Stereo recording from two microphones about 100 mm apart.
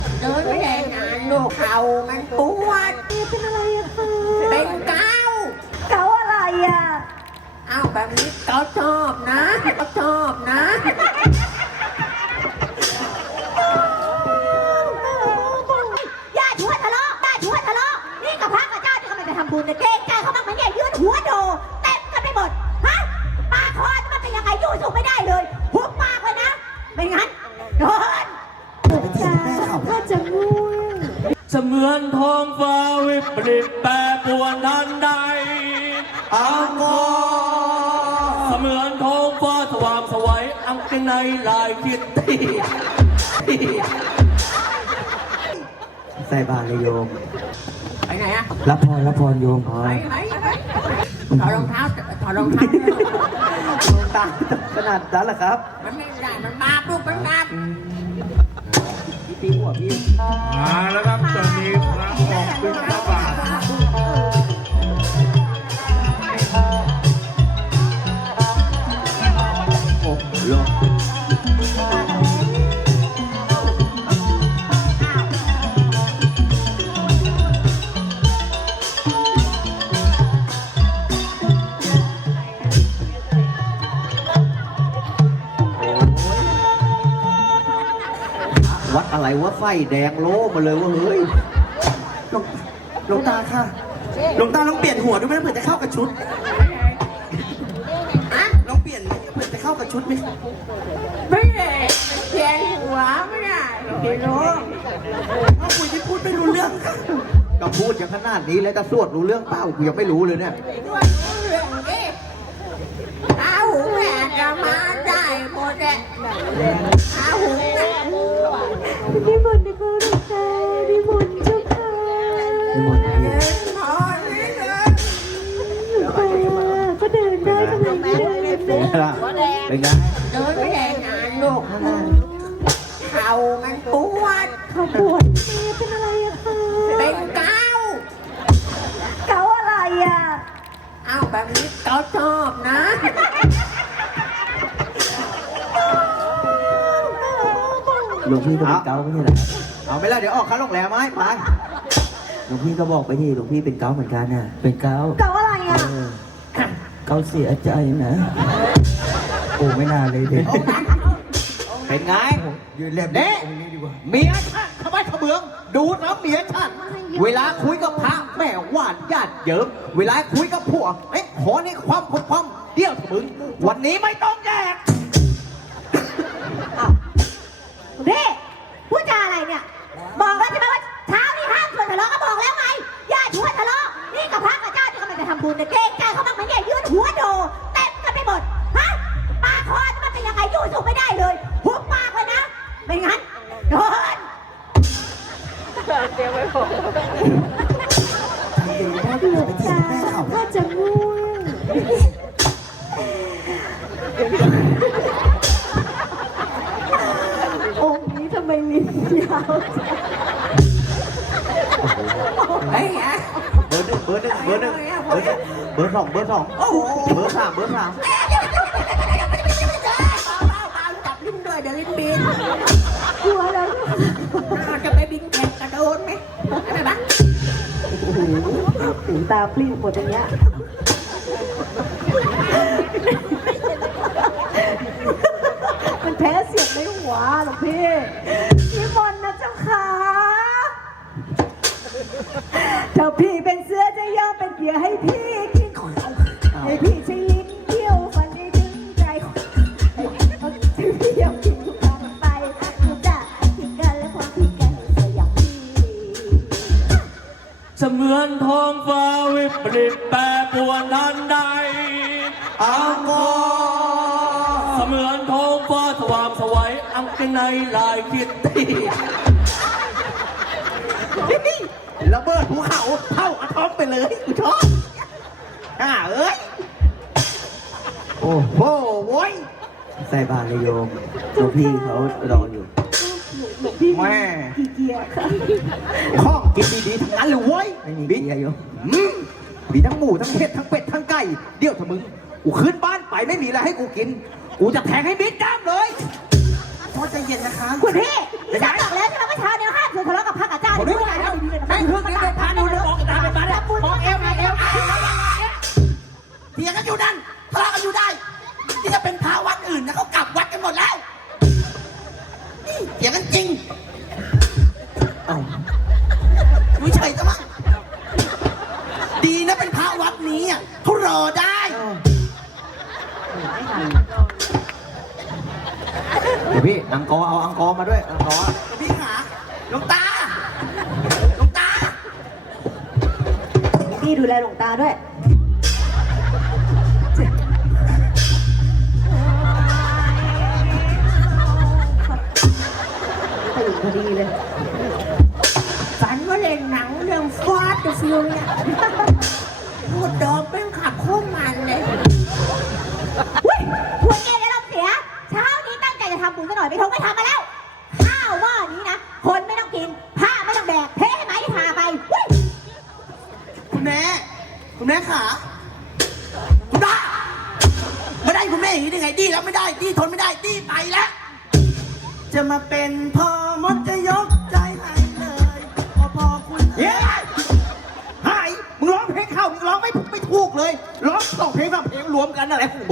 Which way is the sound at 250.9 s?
20° right (ahead or behind).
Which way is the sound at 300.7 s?
30° right (ahead or behind).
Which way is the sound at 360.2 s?
25° right (ahead or behind).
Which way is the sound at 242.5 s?
25° right (ahead or behind).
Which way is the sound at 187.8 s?
30° right (ahead or behind).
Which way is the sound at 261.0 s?
25° right (ahead or behind).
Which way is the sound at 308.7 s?
30° right (ahead or behind).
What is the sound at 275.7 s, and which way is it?
Speech, 25° right (ahead or behind).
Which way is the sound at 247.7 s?
25° right (ahead or behind).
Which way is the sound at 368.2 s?
25° right (ahead or behind).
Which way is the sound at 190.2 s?
25° right (ahead or behind).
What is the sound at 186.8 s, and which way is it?
Chuckle, 30° right (ahead or behind).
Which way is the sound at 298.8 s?
25° right (ahead or behind).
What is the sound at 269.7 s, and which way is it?
Snicker, 40° left (ahead or behind).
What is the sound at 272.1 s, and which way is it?
Speech, 25° right (ahead or behind).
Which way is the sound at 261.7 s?
35° left (ahead or behind).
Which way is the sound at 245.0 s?
25° right (ahead or behind).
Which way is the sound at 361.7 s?
20° right (ahead or behind).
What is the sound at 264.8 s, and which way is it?
Speech, 30° right (ahead or behind).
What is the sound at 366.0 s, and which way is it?
Music, 20° right (ahead or behind).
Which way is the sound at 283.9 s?
25° right (ahead or behind).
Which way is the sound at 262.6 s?
25° right (ahead or behind).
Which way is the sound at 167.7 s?
25° right (ahead or behind).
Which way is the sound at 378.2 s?
30° right (ahead or behind).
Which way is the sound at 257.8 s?
25° right (ahead or behind).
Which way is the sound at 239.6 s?
25° right (ahead or behind).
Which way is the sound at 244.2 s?
40° right (ahead or behind).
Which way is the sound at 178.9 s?
35° right (ahead or behind).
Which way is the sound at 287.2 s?
25° right (ahead or behind).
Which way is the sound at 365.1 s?
25° right (ahead or behind).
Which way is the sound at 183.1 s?
25° right (ahead or behind).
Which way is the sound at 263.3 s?
25° right (ahead or behind).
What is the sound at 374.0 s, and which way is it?
Music, 25° right (ahead or behind).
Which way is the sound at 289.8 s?
25° right (ahead or behind).